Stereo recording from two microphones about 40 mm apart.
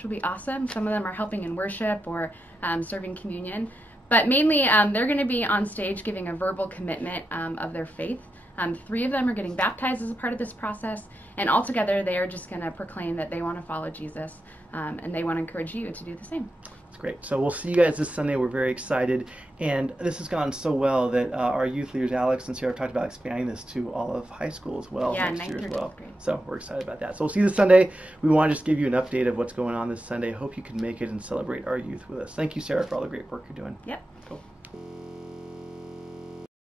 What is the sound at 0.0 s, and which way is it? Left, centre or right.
A woman's voice, left.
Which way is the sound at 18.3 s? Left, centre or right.
Right.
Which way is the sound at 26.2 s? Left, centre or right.
Right.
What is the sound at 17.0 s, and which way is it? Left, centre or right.
Speech, right.